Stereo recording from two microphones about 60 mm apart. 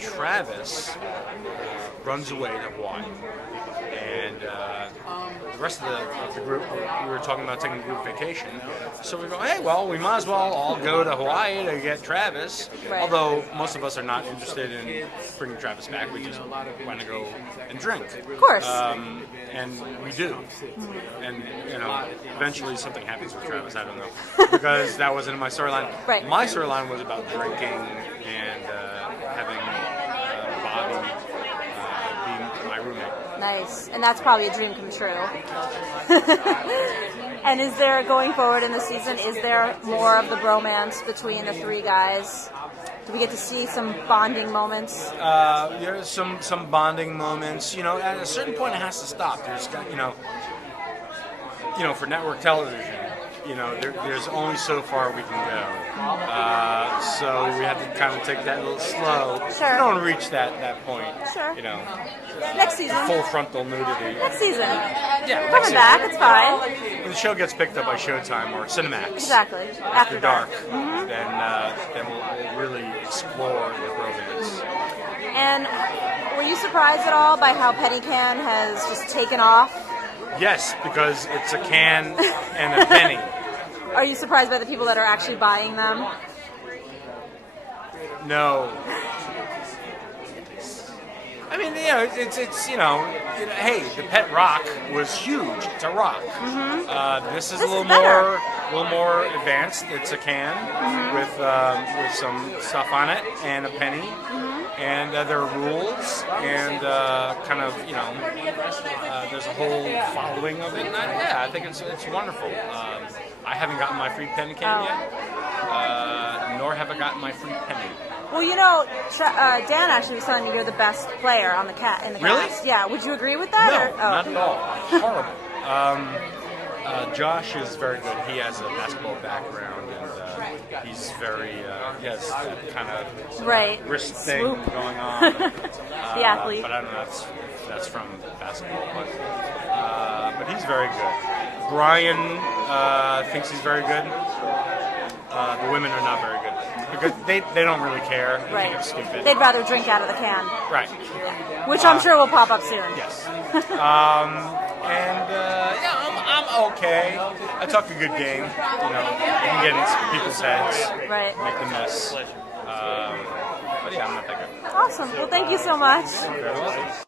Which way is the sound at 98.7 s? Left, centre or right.
Centre.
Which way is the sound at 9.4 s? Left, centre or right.
Centre.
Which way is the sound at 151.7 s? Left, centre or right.
Left.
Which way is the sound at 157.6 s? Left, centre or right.
Centre.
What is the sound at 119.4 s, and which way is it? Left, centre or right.
A woman's voice, left.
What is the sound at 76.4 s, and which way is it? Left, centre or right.
A woman's voice, left.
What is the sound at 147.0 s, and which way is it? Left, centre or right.
A man's voice, centre.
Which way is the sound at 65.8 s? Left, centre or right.
Left.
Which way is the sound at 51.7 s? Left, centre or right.
Centre.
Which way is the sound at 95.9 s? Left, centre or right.
Centre.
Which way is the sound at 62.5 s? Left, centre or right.
Left.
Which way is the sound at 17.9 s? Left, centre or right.
Centre.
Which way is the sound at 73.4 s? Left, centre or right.
Left.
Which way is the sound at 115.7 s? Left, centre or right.
Centre.